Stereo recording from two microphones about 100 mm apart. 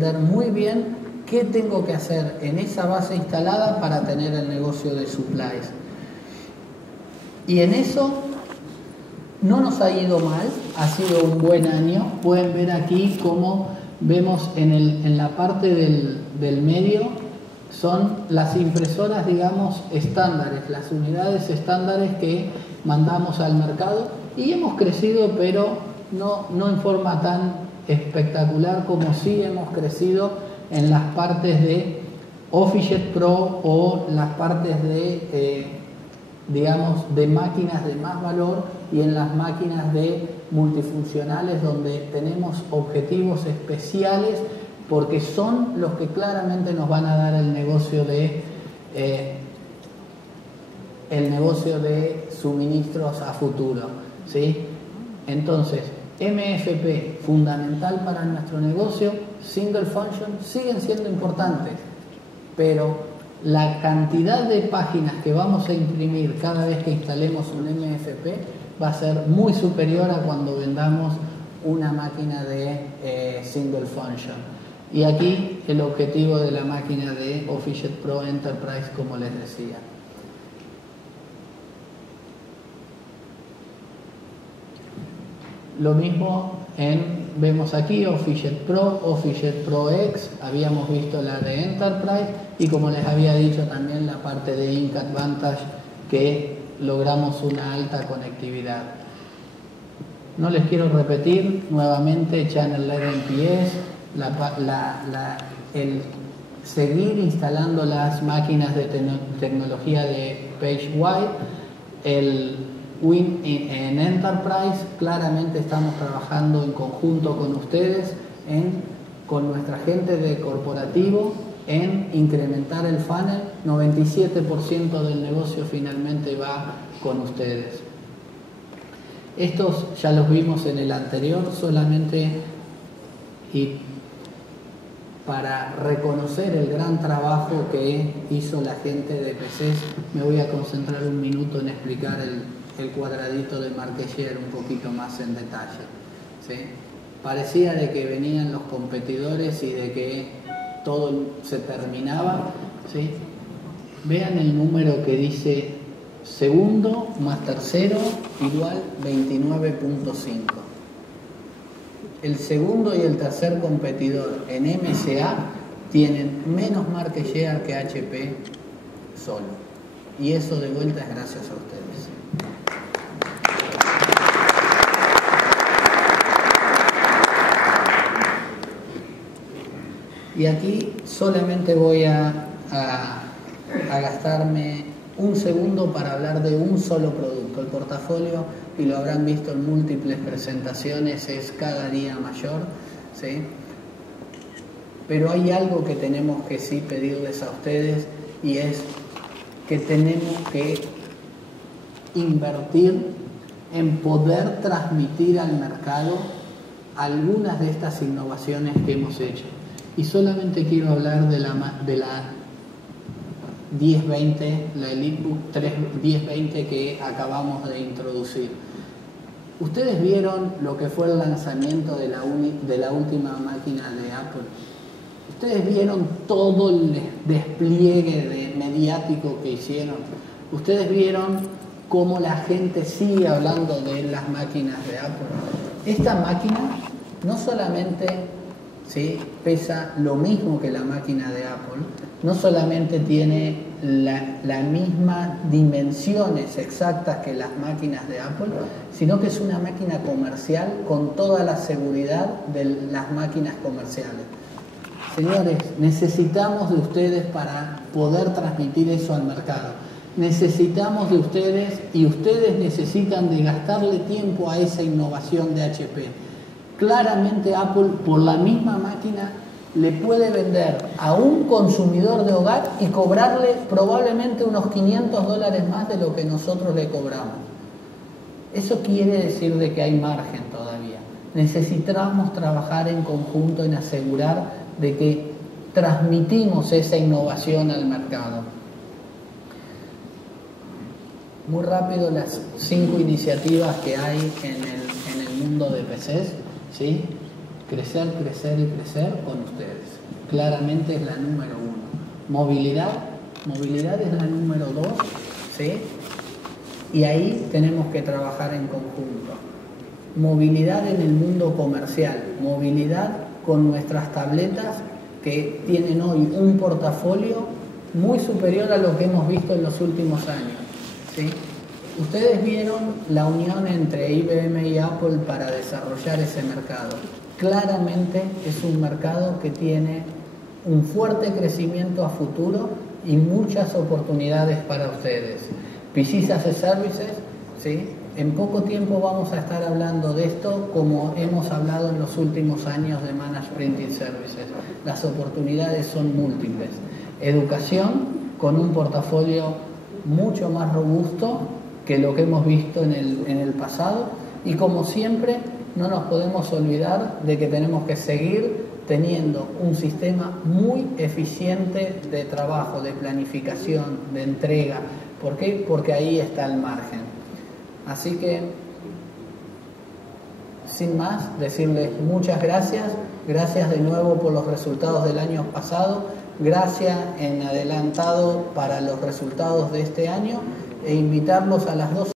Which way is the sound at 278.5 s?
15° left (ahead or behind).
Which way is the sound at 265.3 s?
50° right (ahead or behind).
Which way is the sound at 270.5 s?
15° left (ahead or behind).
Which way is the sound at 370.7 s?
15° left (ahead or behind).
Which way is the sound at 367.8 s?
15° left (ahead or behind).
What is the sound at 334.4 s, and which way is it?
A man's voice, 15° left (ahead or behind).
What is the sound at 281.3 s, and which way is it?
A woman's voice, 15° left (ahead or behind).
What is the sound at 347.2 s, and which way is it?
A man's voice, 15° left (ahead or behind).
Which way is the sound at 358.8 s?
15° left (ahead or behind).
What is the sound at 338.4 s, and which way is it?
A man's voice, 15° left (ahead or behind).